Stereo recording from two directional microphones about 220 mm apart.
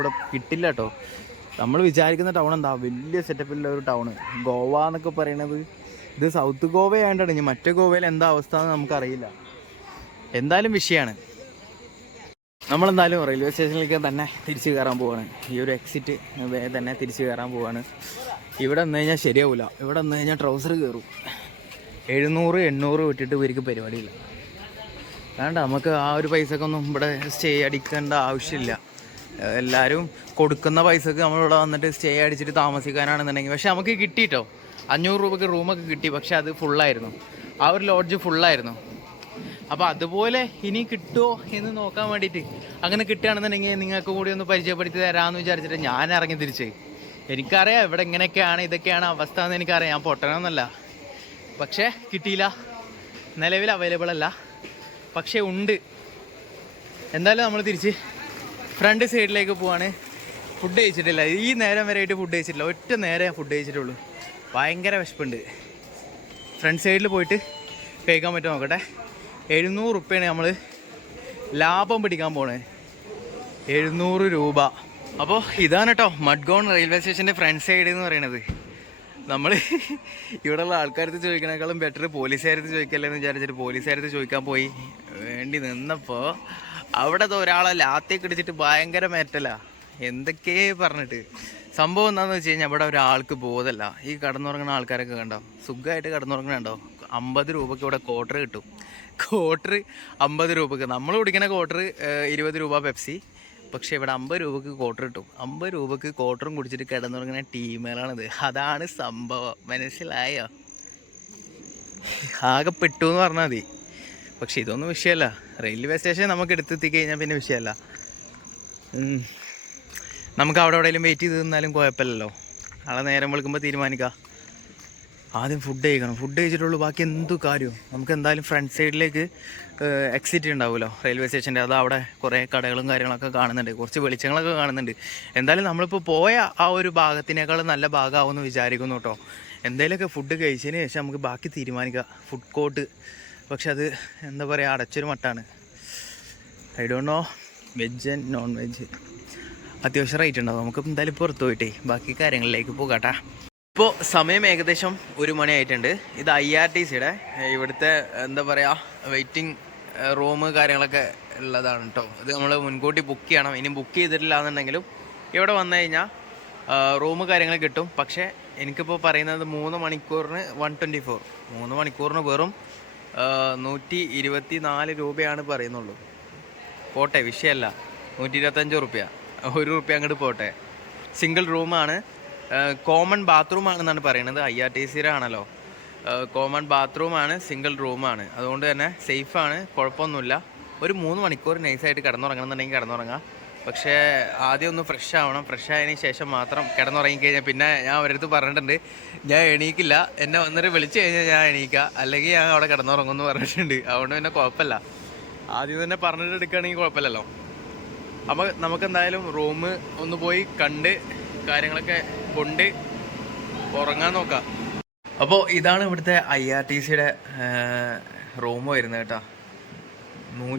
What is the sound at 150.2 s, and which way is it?
A man's voice, 40° left (ahead or behind).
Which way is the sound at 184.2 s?
5° right (ahead or behind).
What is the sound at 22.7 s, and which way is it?
Speech, 30° left (ahead or behind).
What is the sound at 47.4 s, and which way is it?
Speech, 30° left (ahead or behind).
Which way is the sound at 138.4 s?
30° left (ahead or behind).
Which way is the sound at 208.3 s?
10° right (ahead or behind).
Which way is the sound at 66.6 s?
Centre (ahead or behind).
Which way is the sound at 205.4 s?
20° right (ahead or behind).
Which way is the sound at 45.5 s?
5° right (ahead or behind).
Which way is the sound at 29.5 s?
15° left (ahead or behind).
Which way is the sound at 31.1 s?
55° left (ahead or behind).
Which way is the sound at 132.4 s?
5° right (ahead or behind).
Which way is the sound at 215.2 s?
5° left (ahead or behind).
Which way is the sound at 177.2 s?
30° left (ahead or behind).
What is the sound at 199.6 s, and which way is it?
Speech, 25° left (ahead or behind).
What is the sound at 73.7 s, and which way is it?
A man's voice, centre (ahead or behind).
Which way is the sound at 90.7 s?
30° left (ahead or behind).